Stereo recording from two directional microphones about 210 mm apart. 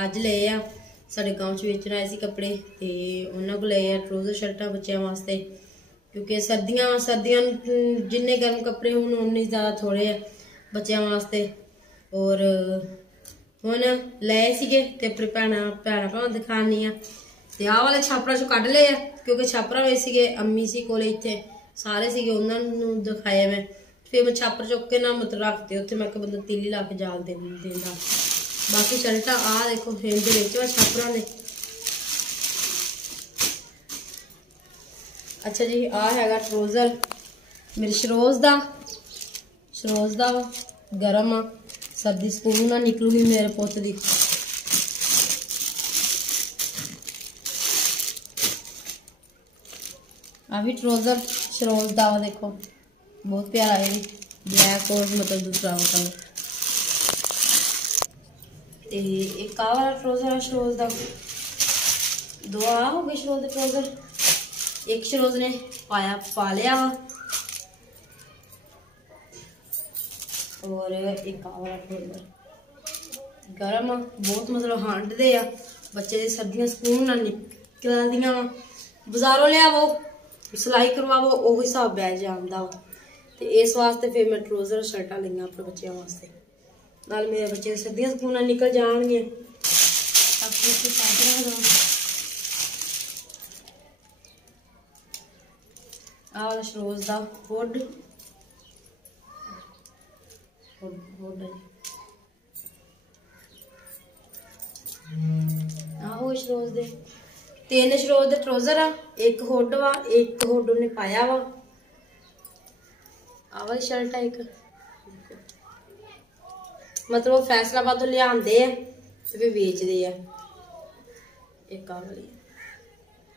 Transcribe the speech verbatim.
ਅੱਜ ਲਏ ਆ ਸਾਡੇ गांव च वेचण आए सी कपड़े ते उन्हां कोल लए आ ट्राउजर शर्टां बच्चों वास्ते क्योंकि सर्दियां सर्दियां जिन्ने गर्म कपड़े होण उन्ने ज़्यादा थोड़े आ बच्चों वास्ते। और हुण लए सीगे ते अपनी भैणां भैणां भावां दिखानी आ ते आह वाले छापड़ा चों कढ लए आ क्योंकि छापड़ा वे सीगे अम्मी सी कोले इत्थे सारे सीगे उन्हां नूं दिखाए मैं फिर मैं छापर चुक के ना मतलब रखते उत्थे मैं बंदा तीली ला के जाल दे देंदा। बाकी शर्टा आ देखो हिंदे विच छापरा ने। अच्छा जी आ हैगा ट्राउजर मेरे शरोज दा शरोज दा गरम आ सर्दी स्कूल ना निकलूगी मेरे पुत दी। आ भी ट्राउजर शरोज दा देखो बहुत प्यारा है ब्लैक और मतलब दूसरा होता है। ते एक आ वाला ट्राउजर है शरोज दा दो आ हो गए शरोज दे ट्राउजर एक शरोज ने पाया पा लिया और एक आ वाला ट्राउजर गर्म बहुत मतलब हांडदे आ बच्चे दी सर्दियां स्कूल ना निकलदियां बाजारों लियावो सिलाई करवावो ओही हिसाब बैठ जांदा ते इस वास्ते फिर मैं ट्राउजर शर्टां लईआं अपने बच्चों वास्ते नाल मेरे बच्चे सर्दियां स्कूल ना निकल जाएंगे। आ वाला शरोज दा हुड हुड आहो शरोज दे तीन शरोज दे ट्राउजर आ एक हुड वा एक हुड उन्हें पाया वा आ वाली शर्ट है एक मतलब वो फैसलाबाद तो लियाते हैं तो फिर बेचते हैं एक आ वाली।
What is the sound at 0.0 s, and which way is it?
Speech, 10° left (ahead or behind).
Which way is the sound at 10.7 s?
10° left (ahead or behind).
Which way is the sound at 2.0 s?
65° left (ahead or behind).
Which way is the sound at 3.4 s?
10° left (ahead or behind).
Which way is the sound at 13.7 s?
10° left (ahead or behind).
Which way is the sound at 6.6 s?
10° left (ahead or behind).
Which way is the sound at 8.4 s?
10° left (ahead or behind).